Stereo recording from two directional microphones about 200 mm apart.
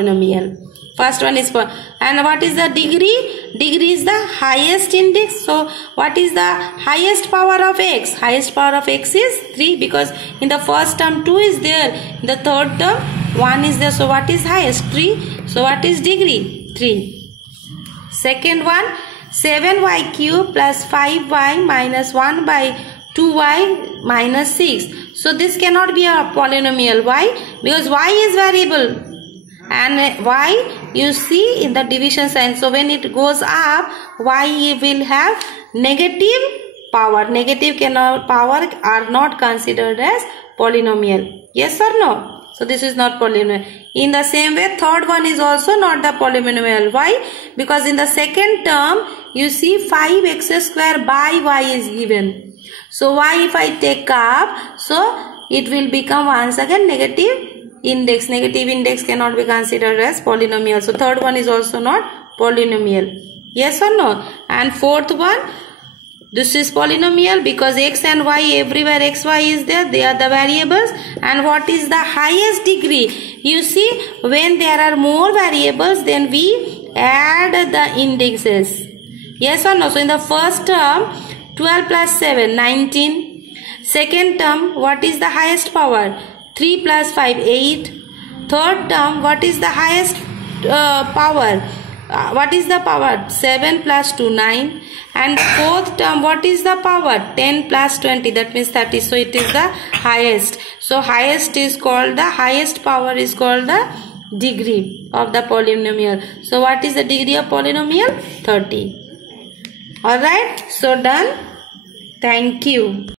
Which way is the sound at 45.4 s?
10° right (ahead or behind).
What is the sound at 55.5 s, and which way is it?
A woman's voice, 10° right (ahead or behind).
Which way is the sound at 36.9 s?
15° right (ahead or behind).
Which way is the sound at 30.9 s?
20° right (ahead or behind).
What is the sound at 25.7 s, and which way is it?
A woman's voice, 15° right (ahead or behind).